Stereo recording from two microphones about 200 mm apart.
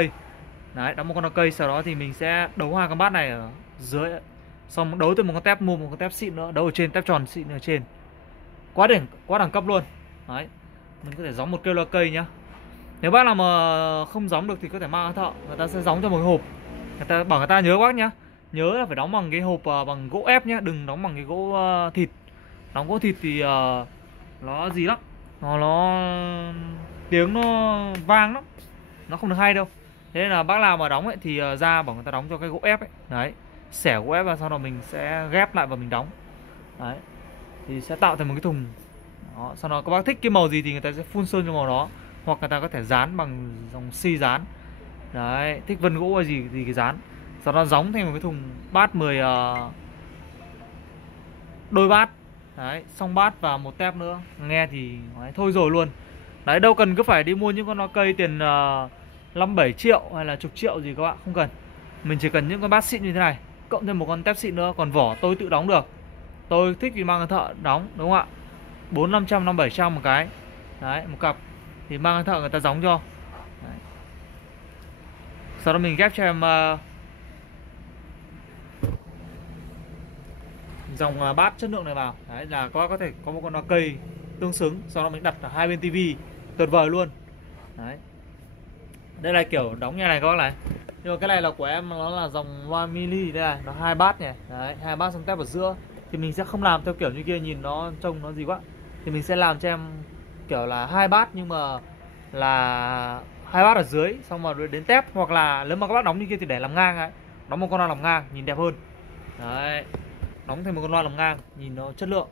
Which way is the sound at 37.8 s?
30° left (ahead or behind).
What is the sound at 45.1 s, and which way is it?
Speech, 35° left (ahead or behind).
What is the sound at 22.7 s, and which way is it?
Speech, 45° left (ahead or behind).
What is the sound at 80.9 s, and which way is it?
Speech, 40° left (ahead or behind).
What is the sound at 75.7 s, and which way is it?
Speech, 40° left (ahead or behind).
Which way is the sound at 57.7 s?
35° left (ahead or behind).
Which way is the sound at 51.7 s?
45° left (ahead or behind).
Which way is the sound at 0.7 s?
45° left (ahead or behind).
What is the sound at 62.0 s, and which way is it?
Speech, 45° left (ahead or behind).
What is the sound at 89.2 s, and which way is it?
Speech, 40° left (ahead or behind).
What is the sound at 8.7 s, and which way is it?
Speech, 25° left (ahead or behind).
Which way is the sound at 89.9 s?
35° left (ahead or behind).